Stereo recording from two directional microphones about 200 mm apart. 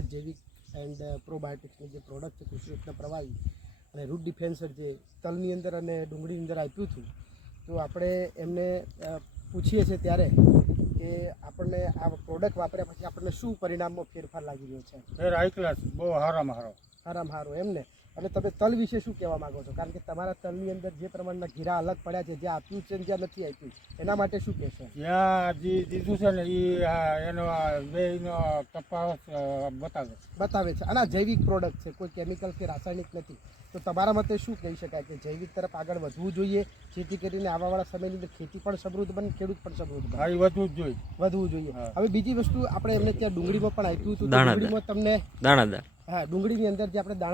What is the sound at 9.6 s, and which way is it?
Speech, 25° right (ahead or behind).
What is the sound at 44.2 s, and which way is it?
Speech, 10° right (ahead or behind).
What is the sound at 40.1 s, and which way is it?
Speech, centre (ahead or behind).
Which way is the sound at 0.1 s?
25° right (ahead or behind).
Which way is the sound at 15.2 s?
5° left (ahead or behind).